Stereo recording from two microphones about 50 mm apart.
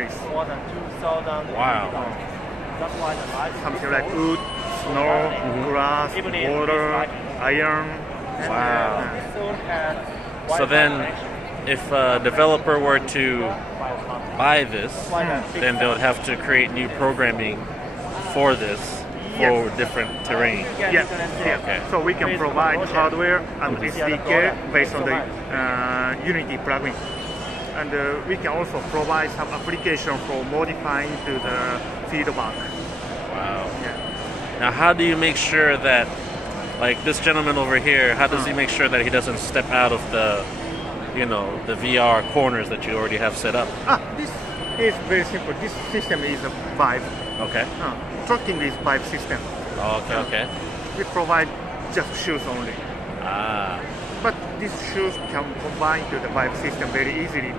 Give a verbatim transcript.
More than two thousand. Wow. That's why the light is something like wood, snow, mm-hmm. grass, even water, iron. Wow. Uh, so then, if a developer were to buy this, then they would have to create new programming for this for yes. different terrain. Yes. yes. Okay. So we can provide hardware and S D K based on the uh, Unity plugin. And uh, we can also provide some application for modifying to the feedback. Wow. Yeah. Now, how do you make sure that, like this gentleman over here, how does he make sure that he doesn't step out of the, you know, the V R corners that you already have set up? Ah, this is very simple. This system is a Vive. Okay. Uh, tracking is Vive system. Oh, okay, uh, okay. We provide just shoes only. Ah. But these shoes can combine to the Vive system very easily.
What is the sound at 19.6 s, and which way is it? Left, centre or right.
Speech, centre.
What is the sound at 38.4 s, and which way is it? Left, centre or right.
Speech, centre.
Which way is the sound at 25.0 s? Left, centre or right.
Centre.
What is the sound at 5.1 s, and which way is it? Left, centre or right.
Speech, centre.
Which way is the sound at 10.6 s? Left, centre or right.
Centre.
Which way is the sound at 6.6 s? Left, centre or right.
Centre.